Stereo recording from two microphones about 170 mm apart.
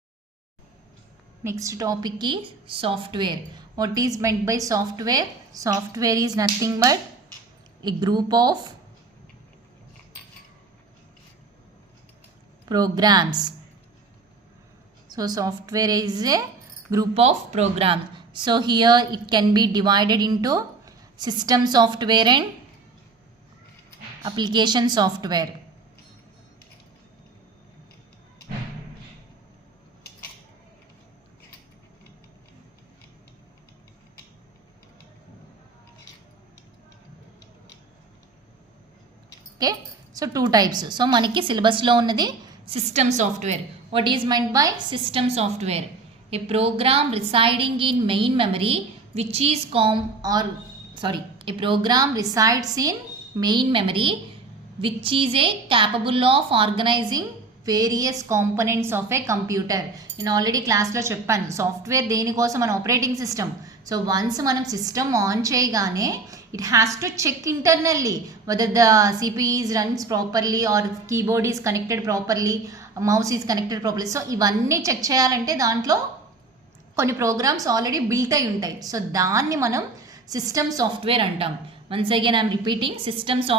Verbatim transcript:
Next topic is software. What is meant by software? Software is nothing but a group of programs. So software is a group of programs. So here it can be divided into system software and application software. Okay, so two types. So maniki syllabus lo unnadi system software. What is meant by system software? A program residing in main memory which is com or sorry a program resides in main memory which is a capable of organizing various components of a computer. In already class lo cheppanu software deni kosam an operating system. So once manam system on cheyagane it has to check internally whether the C P U is runs properly or keyboard is connected properly, mouse is connected properly. So ivanni check cheyalante dantlo కొన్ని programs already built అయి ఉంటాయి. So దాన్ని మనం system software అంటాం. Once again I am repeating, system software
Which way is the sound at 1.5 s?
20° right (ahead or behind).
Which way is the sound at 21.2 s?
25° right (ahead or behind).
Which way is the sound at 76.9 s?
15° right (ahead or behind).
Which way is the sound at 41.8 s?
25° right (ahead or behind).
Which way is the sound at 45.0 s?
35° right (ahead or behind).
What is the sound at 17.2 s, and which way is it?
A woman's voice, 40° right (ahead or behind).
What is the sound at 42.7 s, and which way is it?
A woman's voice, 40° right (ahead or behind).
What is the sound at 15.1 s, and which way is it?
A woman's voice, 20° right (ahead or behind).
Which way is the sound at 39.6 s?
20° right (ahead or behind).